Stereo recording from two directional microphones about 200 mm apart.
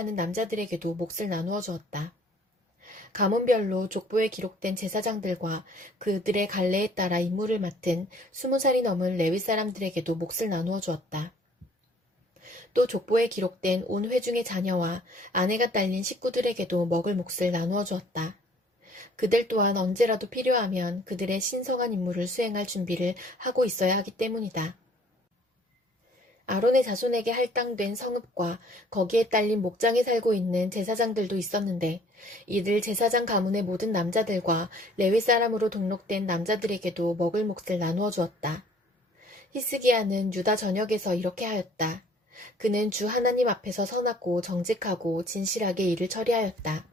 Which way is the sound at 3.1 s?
40° right (ahead or behind).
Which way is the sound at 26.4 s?
40° right (ahead or behind).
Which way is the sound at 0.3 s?
40° right (ahead or behind).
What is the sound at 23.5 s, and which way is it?
A woman's voice, 40° right (ahead or behind).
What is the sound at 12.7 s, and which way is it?
Speech, 40° right (ahead or behind).